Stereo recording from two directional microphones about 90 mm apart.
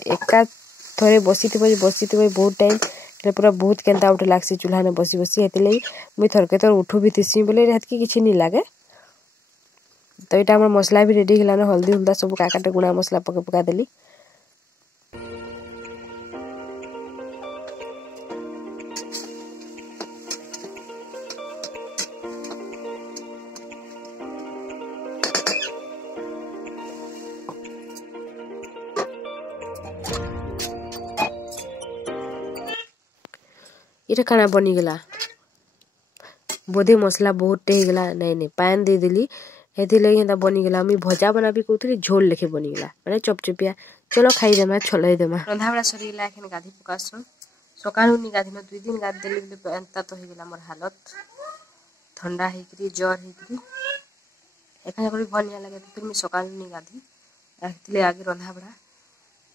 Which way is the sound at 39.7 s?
30° left (ahead or behind).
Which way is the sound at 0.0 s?
35° left (ahead or behind).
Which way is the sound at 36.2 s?
30° left (ahead or behind).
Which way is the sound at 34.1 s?
40° left (ahead or behind).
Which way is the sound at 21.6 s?
35° left (ahead or behind).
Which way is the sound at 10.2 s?
35° left (ahead or behind).